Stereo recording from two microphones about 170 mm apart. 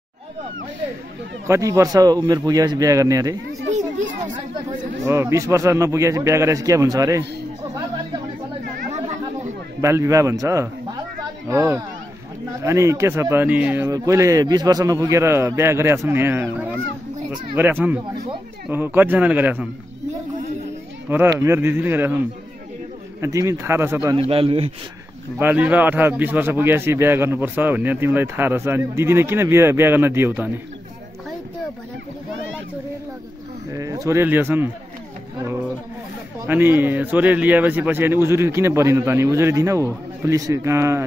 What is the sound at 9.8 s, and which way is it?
A man's voice, 15° right (ahead or behind).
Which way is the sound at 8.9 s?
45° right (ahead or behind).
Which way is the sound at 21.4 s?
15° right (ahead or behind).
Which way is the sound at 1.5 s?
20° right (ahead or behind).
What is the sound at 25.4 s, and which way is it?
A man's voice, 10° right (ahead or behind).